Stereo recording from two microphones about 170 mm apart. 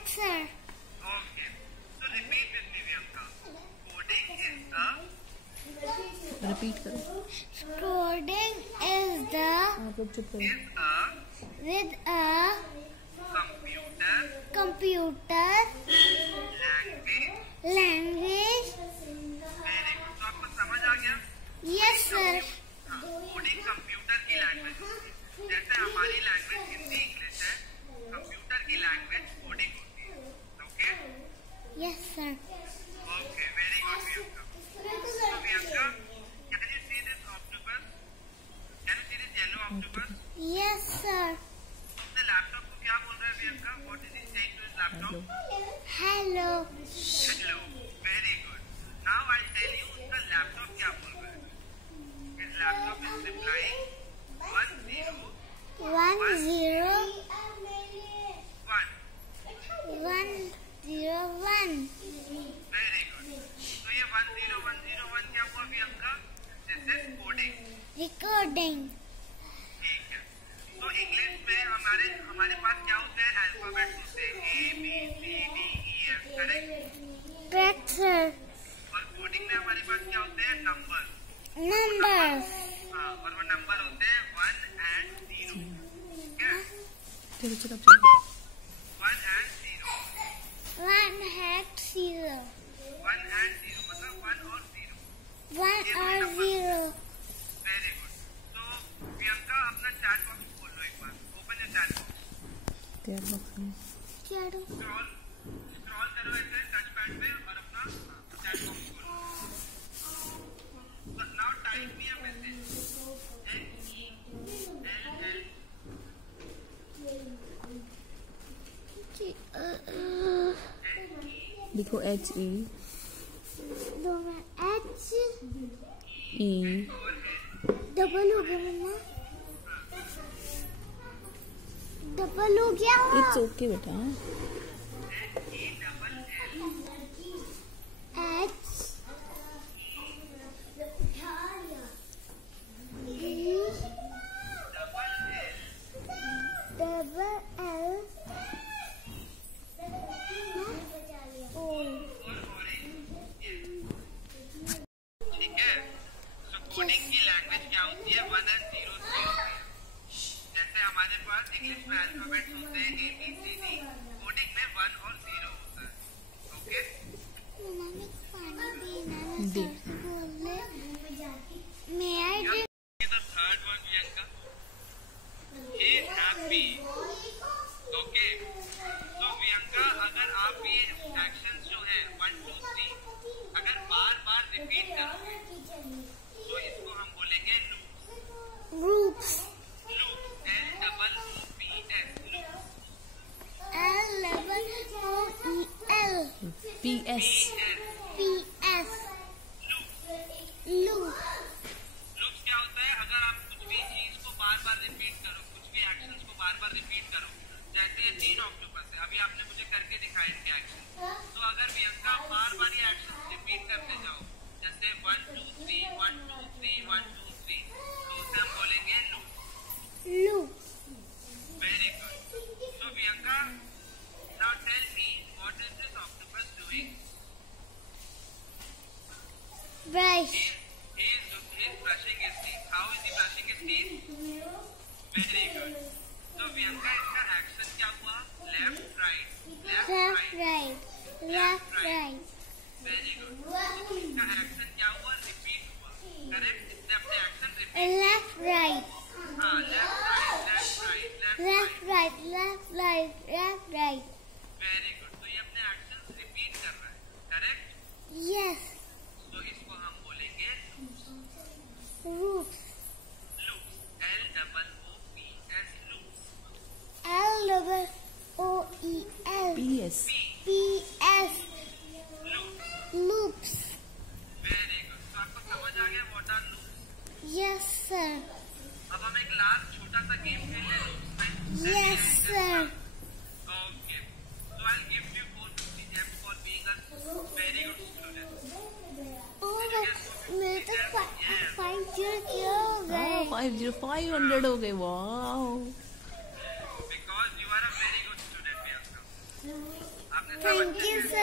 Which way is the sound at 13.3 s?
15° left (ahead or behind).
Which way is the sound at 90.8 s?
60° right (ahead or behind).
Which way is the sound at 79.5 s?
15° left (ahead or behind).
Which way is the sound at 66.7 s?
15° left (ahead or behind).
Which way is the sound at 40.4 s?
60° right (ahead or behind).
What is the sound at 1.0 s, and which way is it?
Music, 15° left (ahead or behind).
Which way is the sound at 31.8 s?
55° right (ahead or behind).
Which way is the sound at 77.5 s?
75° right (ahead or behind).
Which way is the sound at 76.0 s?
15° left (ahead or behind).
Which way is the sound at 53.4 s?
15° left (ahead or behind).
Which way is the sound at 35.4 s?
15° left (ahead or behind).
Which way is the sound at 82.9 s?
15° left (ahead or behind).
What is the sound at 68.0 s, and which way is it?
Child singing, 55° right (ahead or behind).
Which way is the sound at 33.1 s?
15° left (ahead or behind).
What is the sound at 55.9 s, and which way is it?
Babbling, 70° right (ahead or behind).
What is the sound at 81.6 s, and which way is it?
A child's voice, 65° right (ahead or behind).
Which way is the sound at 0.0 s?
50° right (ahead or behind).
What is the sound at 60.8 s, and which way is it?
Child singing, 55° right (ahead or behind).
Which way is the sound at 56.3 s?
70° right (ahead or behind).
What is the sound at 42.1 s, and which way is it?
Telephone, 20° left (ahead or behind).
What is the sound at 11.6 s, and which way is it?
Child singing, 55° right (ahead or behind).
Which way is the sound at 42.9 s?
15° left (ahead or behind).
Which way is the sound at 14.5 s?
50° right (ahead or behind).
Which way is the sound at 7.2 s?
45° right (ahead or behind).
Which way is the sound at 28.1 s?
15° left (ahead or behind).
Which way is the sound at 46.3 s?
55° right (ahead or behind).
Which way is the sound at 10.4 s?
20° left (ahead or behind).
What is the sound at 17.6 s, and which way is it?
Child singing, 45° right (ahead or behind).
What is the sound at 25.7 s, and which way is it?
Music, 15° left (ahead or behind).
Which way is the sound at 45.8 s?
55° right (ahead or behind).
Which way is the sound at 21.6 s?
50° right (ahead or behind).